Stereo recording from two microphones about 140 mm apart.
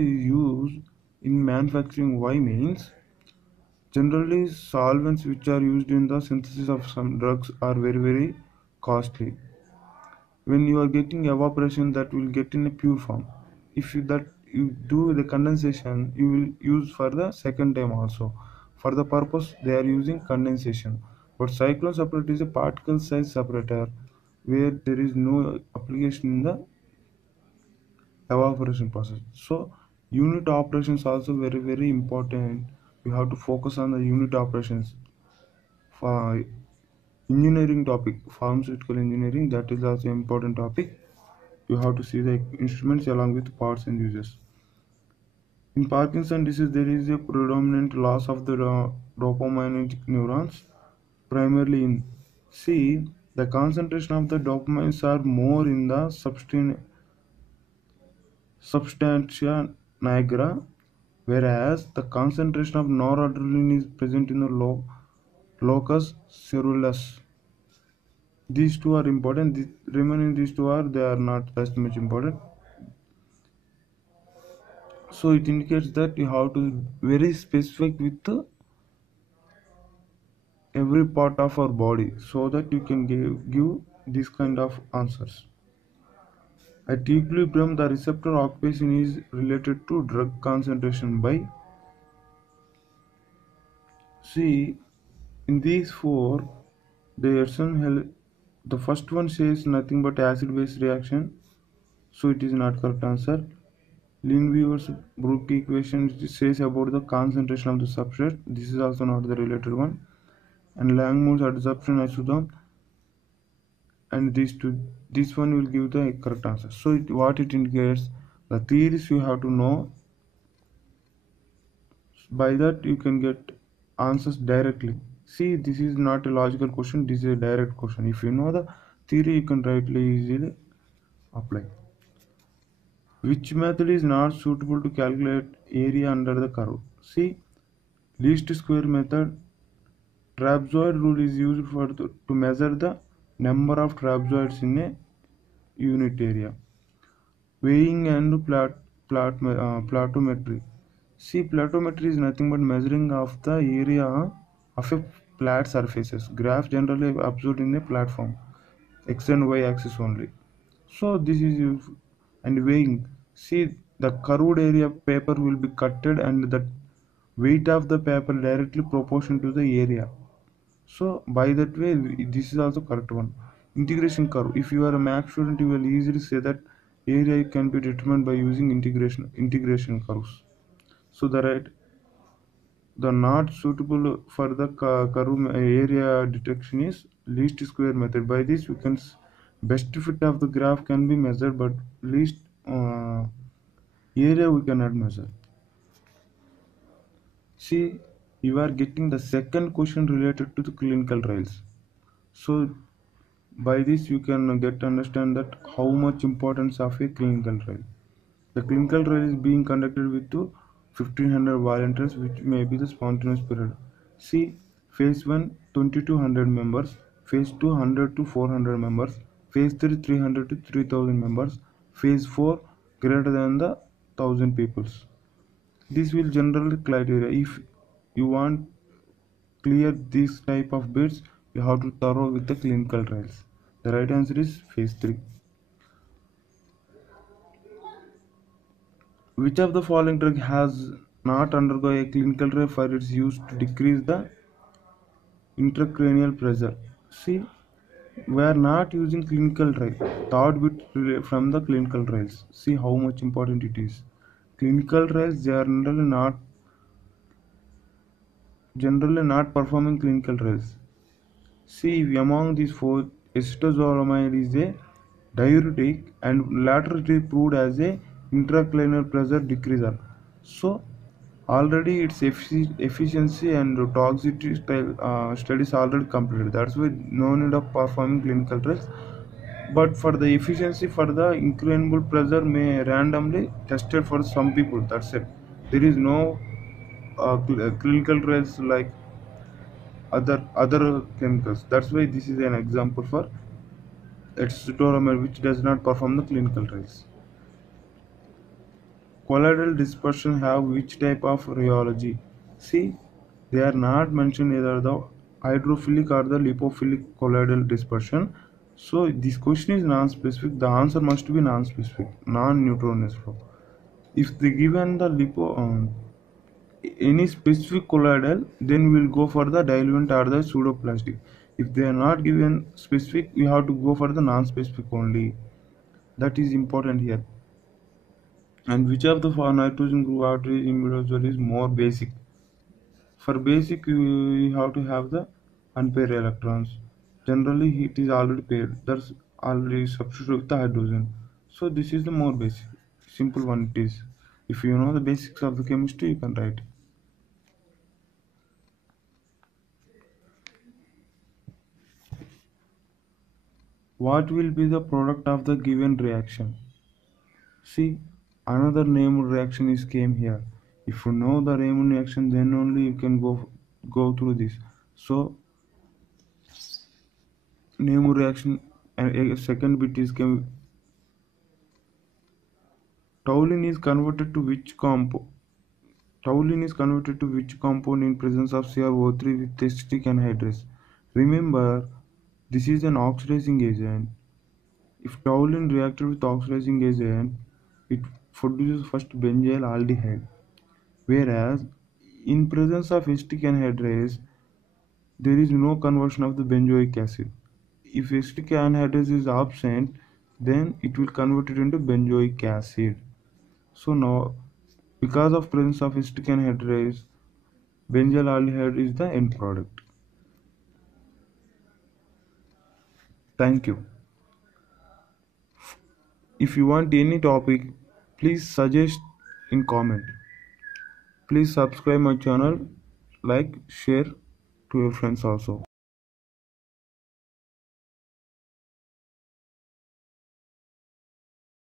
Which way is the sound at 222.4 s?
15° right (ahead or behind).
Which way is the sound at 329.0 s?
5° right (ahead or behind).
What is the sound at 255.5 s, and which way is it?
Mantra, 5° right (ahead or behind).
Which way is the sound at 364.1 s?
15° right (ahead or behind).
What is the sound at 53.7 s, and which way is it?
Speech, 20° right (ahead or behind).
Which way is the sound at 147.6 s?
20° right (ahead or behind).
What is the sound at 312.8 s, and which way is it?
Mantra, 5° right (ahead or behind).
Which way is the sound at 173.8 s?
25° left (ahead or behind).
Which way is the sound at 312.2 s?
15° right (ahead or behind).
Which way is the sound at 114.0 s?
15° right (ahead or behind).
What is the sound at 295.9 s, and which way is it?
Speech, 5° right (ahead or behind).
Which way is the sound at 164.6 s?
20° right (ahead or behind).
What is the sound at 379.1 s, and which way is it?
Speech, 20° right (ahead or behind).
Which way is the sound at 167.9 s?
10° right (ahead or behind).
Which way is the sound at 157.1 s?
5° right (ahead or behind).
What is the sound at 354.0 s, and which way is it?
Speech, 10° right (ahead or behind).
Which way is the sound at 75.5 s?
20° right (ahead or behind).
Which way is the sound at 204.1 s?
10° right (ahead or behind).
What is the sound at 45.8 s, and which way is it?
Speech, 10° right (ahead or behind).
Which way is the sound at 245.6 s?
15° right (ahead or behind).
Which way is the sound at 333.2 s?
10° right (ahead or behind).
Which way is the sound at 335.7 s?
5° right (ahead or behind).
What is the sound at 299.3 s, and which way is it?
Speech, 20° right (ahead or behind).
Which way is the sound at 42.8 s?
5° right (ahead or behind).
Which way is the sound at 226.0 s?
15° right (ahead or behind).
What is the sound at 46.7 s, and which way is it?
Speech, 20° right (ahead or behind).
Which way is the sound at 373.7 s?
Centre (ahead or behind).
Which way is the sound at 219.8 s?
20° right (ahead or behind).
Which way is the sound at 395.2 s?
5° right (ahead or behind).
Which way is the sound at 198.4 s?
10° right (ahead or behind).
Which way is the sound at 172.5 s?
5° right (ahead or behind).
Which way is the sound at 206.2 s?
5° right (ahead or behind).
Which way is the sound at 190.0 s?
Centre (ahead or behind).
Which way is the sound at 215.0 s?
15° right (ahead or behind).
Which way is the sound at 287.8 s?
20° right (ahead or behind).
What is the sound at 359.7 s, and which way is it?
Speech, 20° right (ahead or behind).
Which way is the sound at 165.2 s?
5° right (ahead or behind).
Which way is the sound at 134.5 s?
Centre (ahead or behind).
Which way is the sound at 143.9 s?
5° right (ahead or behind).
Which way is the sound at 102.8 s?
5° right (ahead or behind).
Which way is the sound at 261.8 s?
15° right (ahead or behind).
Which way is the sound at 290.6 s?
5° right (ahead or behind).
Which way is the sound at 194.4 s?
10° right (ahead or behind).